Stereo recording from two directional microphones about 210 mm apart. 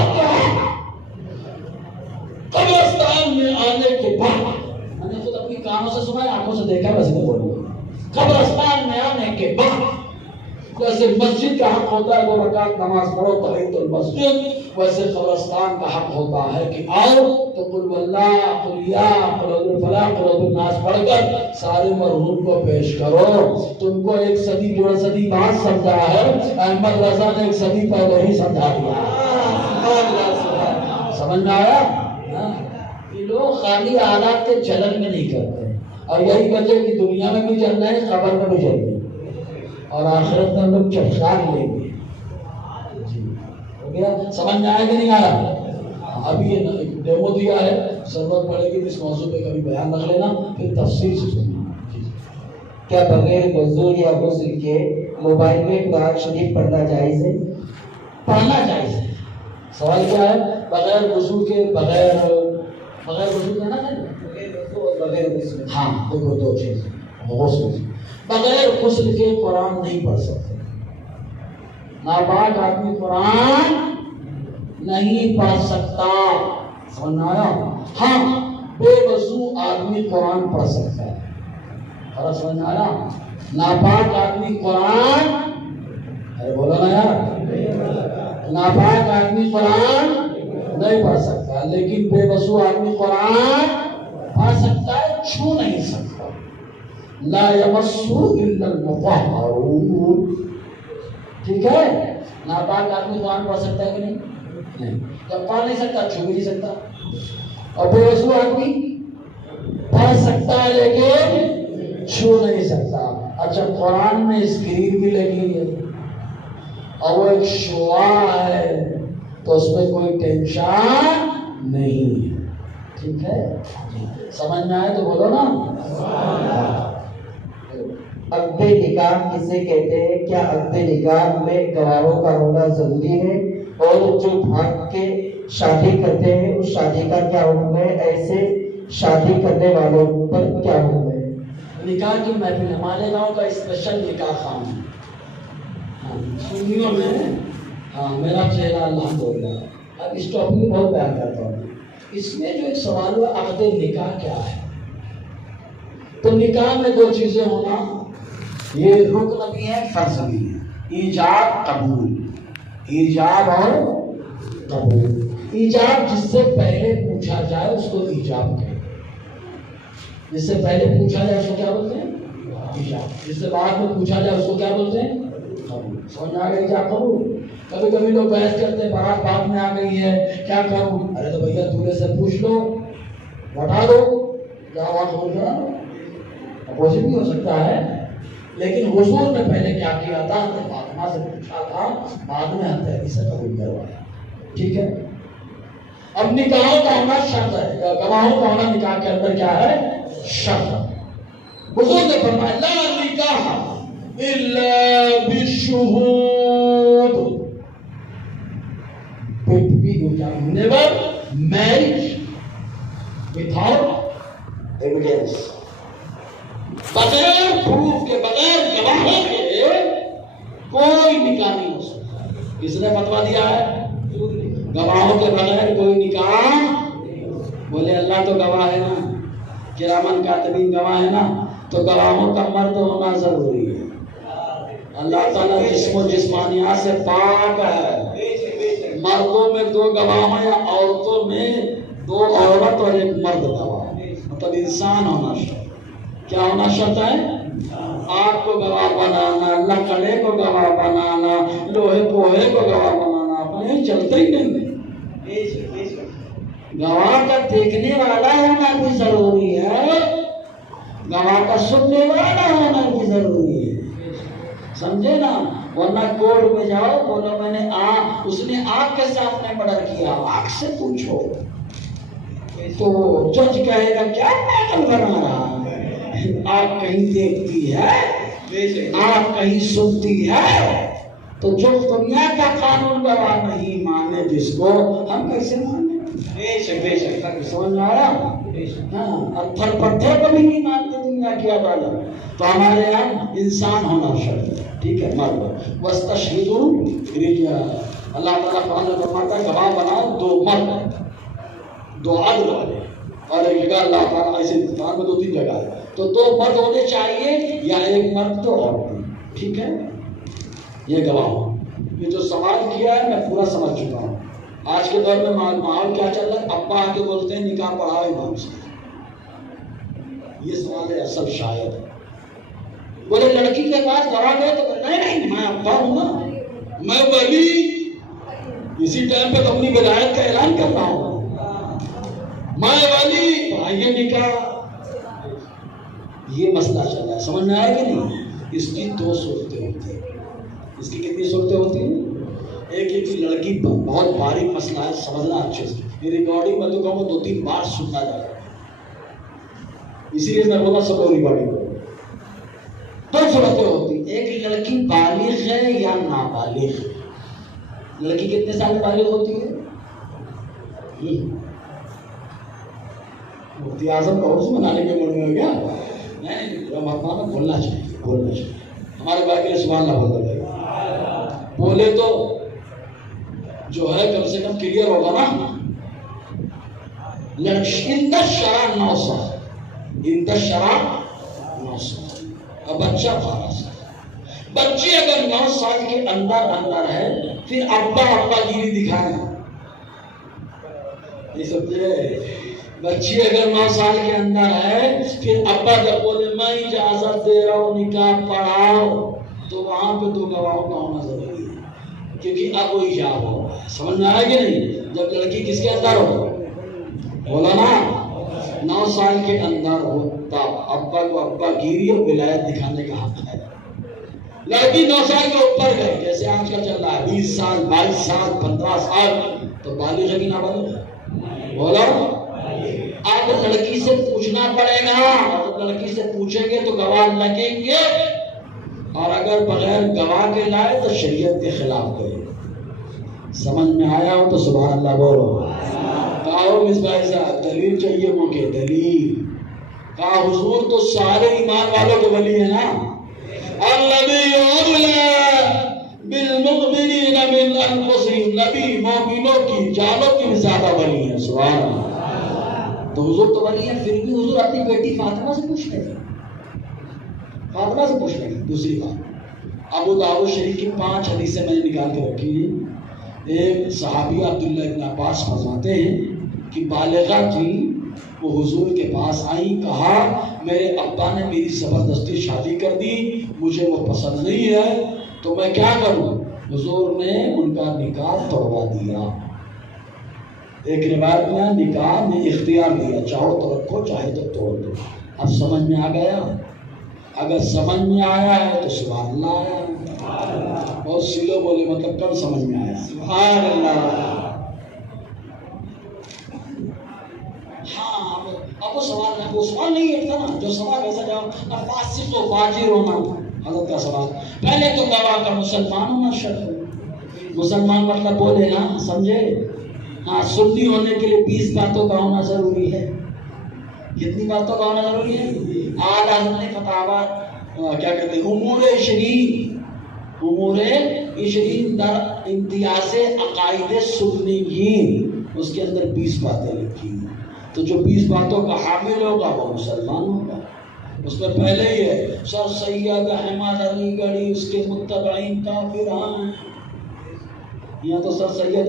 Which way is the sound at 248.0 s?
35° right (ahead or behind).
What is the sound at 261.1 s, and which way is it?
A man's voice, 35° right (ahead or behind).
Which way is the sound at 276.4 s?
35° right (ahead or behind).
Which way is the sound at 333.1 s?
35° right (ahead or behind).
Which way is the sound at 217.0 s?
20° right (ahead or behind).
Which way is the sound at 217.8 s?
35° right (ahead or behind).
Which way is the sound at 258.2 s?
35° right (ahead or behind).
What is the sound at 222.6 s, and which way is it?
A man's voice, 35° right (ahead or behind).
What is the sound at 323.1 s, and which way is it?
A man's voice, 35° right (ahead or behind).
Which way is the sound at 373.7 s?
35° right (ahead or behind).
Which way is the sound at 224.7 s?
35° right (ahead or behind).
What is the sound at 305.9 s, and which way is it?
A man's voice, 35° right (ahead or behind).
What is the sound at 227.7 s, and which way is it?
A man's voice, 35° right (ahead or behind).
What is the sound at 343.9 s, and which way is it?
A man's voice, 35° right (ahead or behind).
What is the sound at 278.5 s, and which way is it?
A man's voice, 35° right (ahead or behind).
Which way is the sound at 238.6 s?
35° right (ahead or behind).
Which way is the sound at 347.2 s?
35° right (ahead or behind).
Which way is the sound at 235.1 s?
35° right (ahead or behind).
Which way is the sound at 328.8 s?
35° right (ahead or behind).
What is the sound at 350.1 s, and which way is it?
A man's voice, 35° right (ahead or behind).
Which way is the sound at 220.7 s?
35° right (ahead or behind).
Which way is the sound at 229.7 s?
35° right (ahead or behind).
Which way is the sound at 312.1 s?
35° right (ahead or behind).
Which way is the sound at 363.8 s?
35° right (ahead or behind).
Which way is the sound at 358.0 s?
35° right (ahead or behind).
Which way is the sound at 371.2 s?
35° right (ahead or behind).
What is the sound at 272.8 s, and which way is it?
A man's voice, 35° right (ahead or behind).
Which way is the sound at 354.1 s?
35° right (ahead or behind).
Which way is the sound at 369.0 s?
35° right (ahead or behind).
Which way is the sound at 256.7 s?
35° right (ahead or behind).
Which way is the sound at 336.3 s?
35° right (ahead or behind).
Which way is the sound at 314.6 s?
35° right (ahead or behind).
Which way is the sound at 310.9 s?
35° right (ahead or behind).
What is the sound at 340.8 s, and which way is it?
A man's voice, 35° right (ahead or behind).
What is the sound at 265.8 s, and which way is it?
A man's voice, 30° right (ahead or behind).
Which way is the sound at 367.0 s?
35° right (ahead or behind).